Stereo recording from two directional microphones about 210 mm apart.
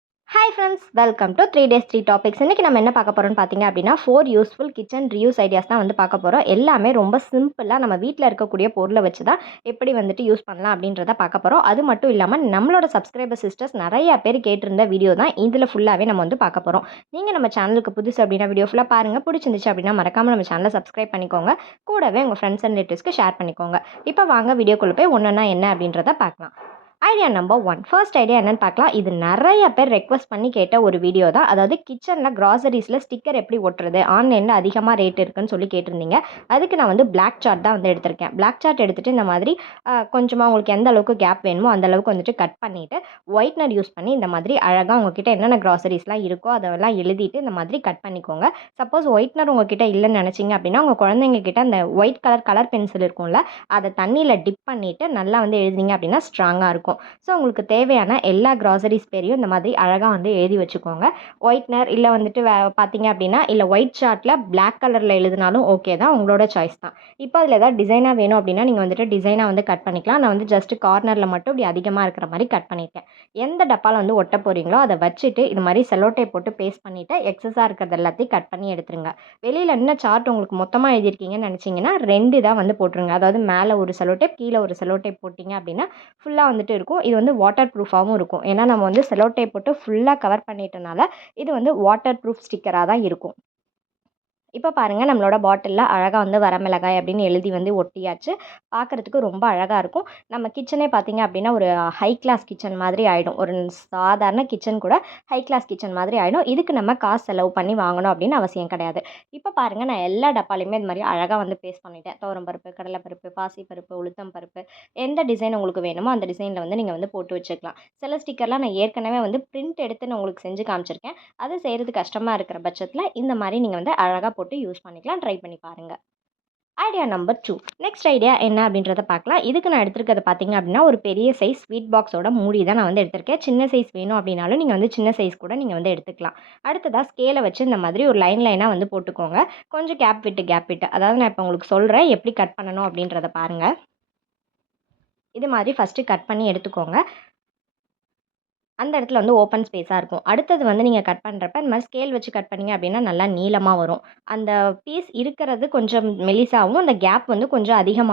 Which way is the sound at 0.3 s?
25° right (ahead or behind).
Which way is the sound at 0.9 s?
25° right (ahead or behind).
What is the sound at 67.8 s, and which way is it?
A woman's voice, 25° right (ahead or behind).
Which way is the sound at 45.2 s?
25° right (ahead or behind).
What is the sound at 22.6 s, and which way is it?
A woman's voice, 25° right (ahead or behind).